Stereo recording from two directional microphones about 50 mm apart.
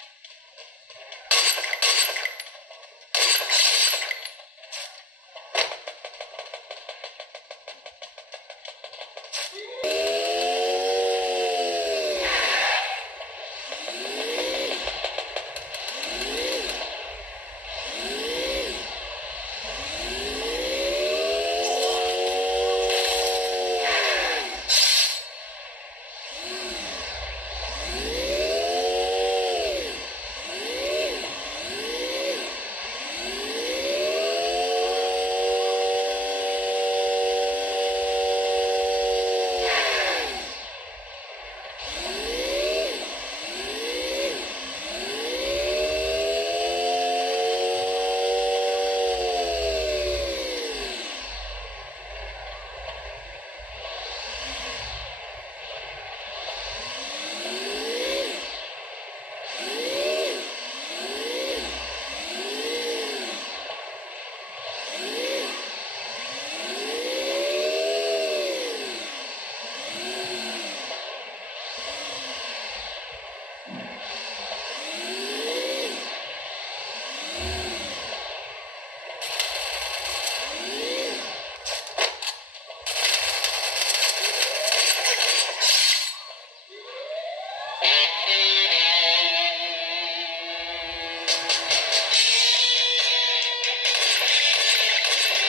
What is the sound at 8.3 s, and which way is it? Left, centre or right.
Music, right.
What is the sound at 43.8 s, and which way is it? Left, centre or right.
Vehicle, right.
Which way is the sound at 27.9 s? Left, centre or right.
Right.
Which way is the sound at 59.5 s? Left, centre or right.
Right.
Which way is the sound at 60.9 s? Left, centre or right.
Right.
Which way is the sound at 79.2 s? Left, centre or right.
Right.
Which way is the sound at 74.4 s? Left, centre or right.
Right.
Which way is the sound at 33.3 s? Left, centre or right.
Right.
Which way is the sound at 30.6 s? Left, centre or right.
Right.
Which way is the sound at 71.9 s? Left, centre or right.
Right.